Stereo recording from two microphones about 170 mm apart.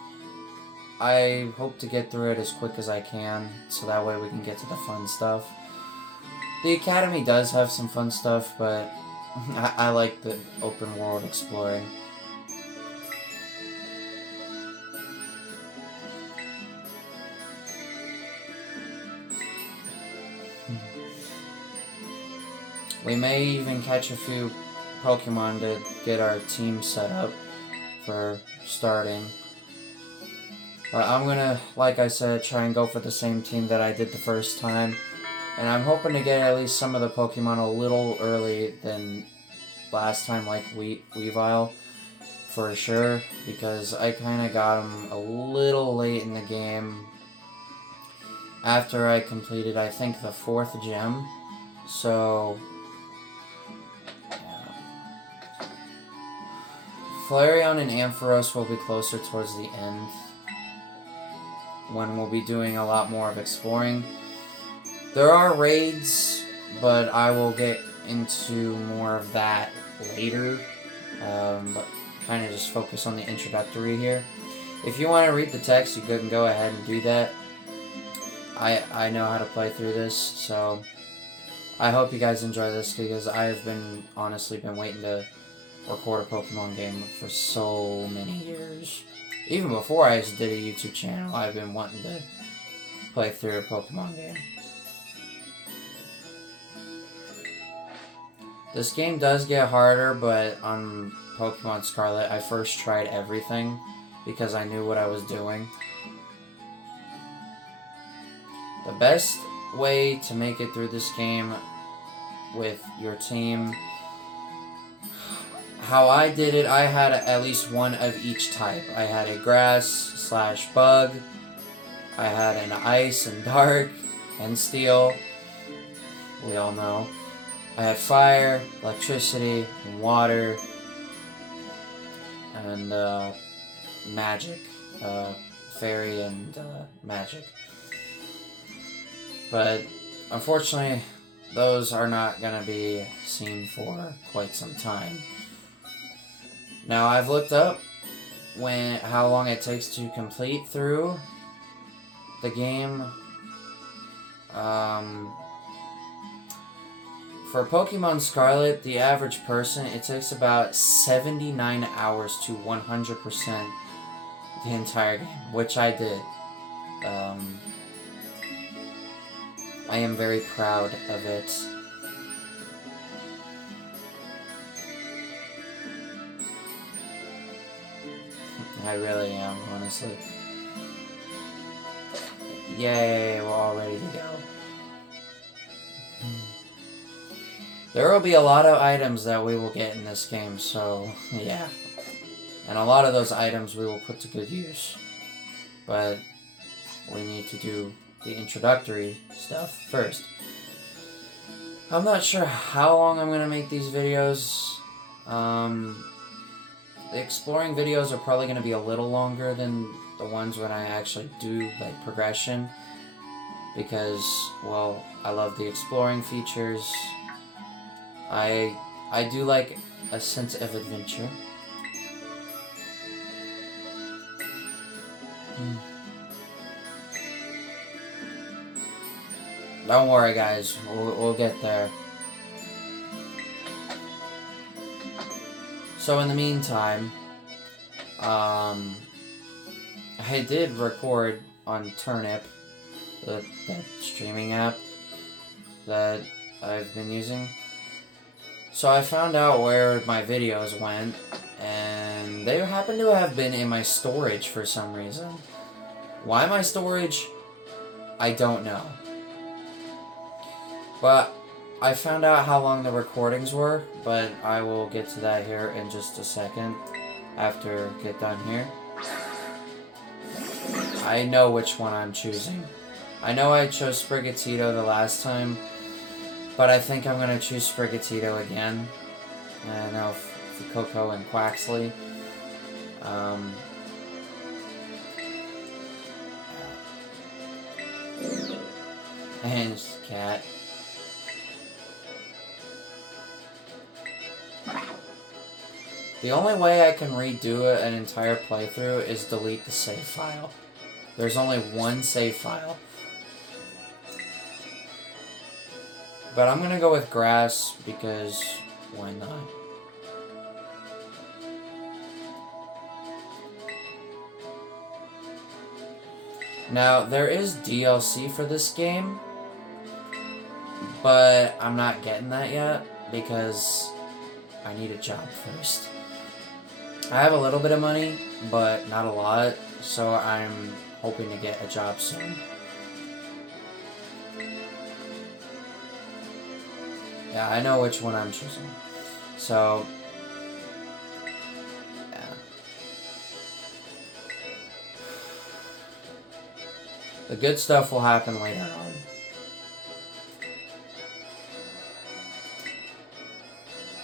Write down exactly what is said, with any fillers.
I hope to get through it as quick as I can, so that way we can get to the fun stuff. The Academy does have some fun stuff, but I, I like the open world exploring. We may even catch a few Pokemon to get our team set up for starting. But I'm gonna, like I said, try and go for the same team that I did the first time. And I'm hoping to get at least some of the Pokemon a little early than last time, like we Weavile, for sure. Because I kind of got him a little late in the game after I completed, I think, the fourth gem. So Flareon and Ampharos will be closer towards the end, when we'll be doing a lot more of exploring. There are raids, but I will get into more of that later, um, but kind of just focus on the introductory here. If you want to read the text, you can go ahead and do that. I, I know how to play through this, so I hope you guys enjoy this, because I've been, honestly, been waiting to record a Pokemon game for so many years. Even before I did a YouTube channel, I've been wanting to play through a Pokemon game. This game does get harder, but on Pokemon Scarlet, I first tried everything because I knew what I was doing. The best way to make it through this game with your team, how I did it, I had at least one of each type. I had a grass slash bug, I had an ice and dark and steel, we all know. I had fire, electricity, and water, and uh, magic, uh, fairy and uh, magic. But unfortunately, those are not going to be seen for quite some time. Now, I've looked up when how long it takes to complete through the game. Um, for Pokemon Scarlet, the average person, it takes about seventy-nine hours to one hundred percent the entire game, which I did. Um, I am very proud of it. I really am, honestly. Yay, we're all ready to go. There will be a lot of items that we will get in this game, so yeah. And a lot of those items we will put to good use. But we need to do the introductory stuff first. I'm not sure how long I'm going to make these videos. Um, the exploring videos are probably going to be a little longer than the ones when I actually do like progression. Because, well, I love the exploring features. I I do like a sense of adventure. Hmm. Don't worry, guys. We'll, we'll get there. So in the meantime, um, I did record on Turnip, the that streaming app that I've been using. So I found out where my videos went, and they happen to have been in my storage for some reason. Why my storage? I don't know. But I found out how long the recordings were, but I will get to that here in just a second after I get done here. I know which one I'm choosing. I know I chose Sprigatito the last time, but I think I'm going to choose Sprigatito again. And now for Coco and Quaxley. Um, and it's the cat. The only way I can redo an entire playthrough is delete the save file. There's only one save file. But I'm gonna go with grass because why not? Now, there is D L C for this game, but I'm not getting that yet because I need a job first. I have a little bit of money, but not a lot, so I'm hoping to get a job soon. Yeah, I know which one I'm choosing. So, yeah. The good stuff will happen later on.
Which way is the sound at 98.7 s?
30° left (ahead or behind).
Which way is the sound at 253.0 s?
30° left (ahead or behind).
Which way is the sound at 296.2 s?
30° left (ahead or behind).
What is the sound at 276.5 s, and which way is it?
Speech, 30° left (ahead or behind).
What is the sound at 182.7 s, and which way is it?
Music, 30° left (ahead or behind).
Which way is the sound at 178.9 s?
35° left (ahead or behind).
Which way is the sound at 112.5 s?
35° left (ahead or behind).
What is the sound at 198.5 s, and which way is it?
Speech, 30° left (ahead or behind).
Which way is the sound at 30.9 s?
30° left (ahead or behind).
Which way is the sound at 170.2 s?
35° left (ahead or behind).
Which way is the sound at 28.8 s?
25° left (ahead or behind).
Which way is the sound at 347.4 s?
30° left (ahead or behind).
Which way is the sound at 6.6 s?
25° left (ahead or behind).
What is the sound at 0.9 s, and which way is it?
Speech, 25° left (ahead or behind).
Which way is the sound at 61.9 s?
25° left (ahead or behind).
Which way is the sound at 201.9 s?
30° left (ahead or behind).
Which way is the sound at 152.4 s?
30° left (ahead or behind).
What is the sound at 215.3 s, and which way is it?
Speech, 35° left (ahead or behind).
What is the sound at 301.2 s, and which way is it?
Speech, 30° left (ahead or behind).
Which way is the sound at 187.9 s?
35° left (ahead or behind).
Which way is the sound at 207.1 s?
30° left (ahead or behind).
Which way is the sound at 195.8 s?
30° left (ahead or behind).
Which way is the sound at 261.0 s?
30° left (ahead or behind).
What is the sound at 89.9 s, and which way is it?
Speech, 30° left (ahead or behind).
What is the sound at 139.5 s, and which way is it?
Speech, 30° left (ahead or behind).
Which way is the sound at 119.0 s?
30° left (ahead or behind).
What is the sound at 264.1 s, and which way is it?
Speech, 35° left (ahead or behind).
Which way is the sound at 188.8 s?
30° left (ahead or behind).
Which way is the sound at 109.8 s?
30° left (ahead or behind).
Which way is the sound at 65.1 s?
25° left (ahead or behind).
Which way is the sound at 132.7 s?
30° left (ahead or behind).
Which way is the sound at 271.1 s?
30° left (ahead or behind).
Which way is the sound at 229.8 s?
30° left (ahead or behind).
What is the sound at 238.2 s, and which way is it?
Speech, 30° left (ahead or behind).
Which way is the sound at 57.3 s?
25° left (ahead or behind).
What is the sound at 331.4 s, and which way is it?
Speech, 30° left (ahead or behind).